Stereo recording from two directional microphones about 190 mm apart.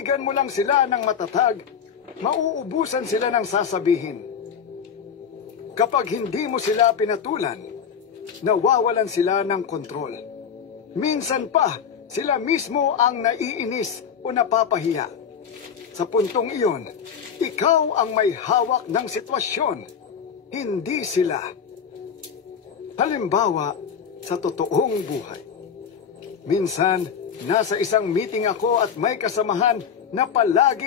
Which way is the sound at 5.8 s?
40° left (ahead or behind).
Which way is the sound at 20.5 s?
35° left (ahead or behind).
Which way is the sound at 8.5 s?
35° left (ahead or behind).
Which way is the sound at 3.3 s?
35° left (ahead or behind).